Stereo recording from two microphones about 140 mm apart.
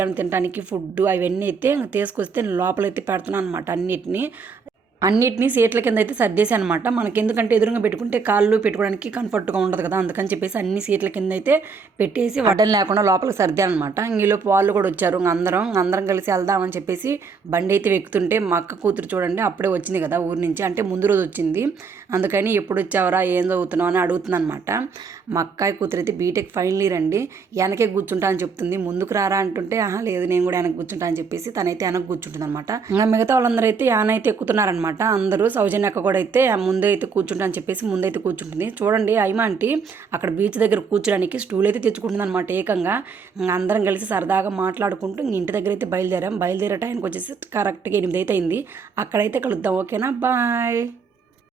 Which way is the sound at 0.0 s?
15° right (ahead or behind).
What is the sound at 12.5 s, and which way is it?
A woman's voice, 25° right (ahead or behind).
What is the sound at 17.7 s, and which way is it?
Speech, 15° right (ahead or behind).